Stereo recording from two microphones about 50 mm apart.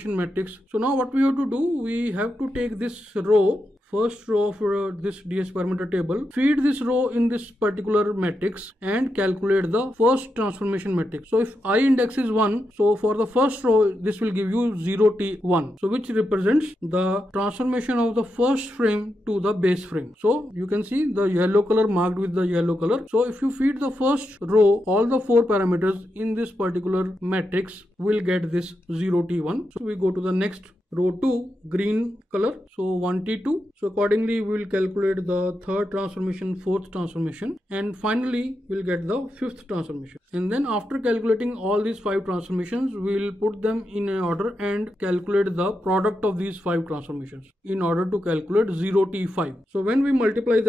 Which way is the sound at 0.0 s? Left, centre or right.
Right.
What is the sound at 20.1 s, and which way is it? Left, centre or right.
Speech, right.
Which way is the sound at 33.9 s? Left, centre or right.
Right.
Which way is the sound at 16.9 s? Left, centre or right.
Centre.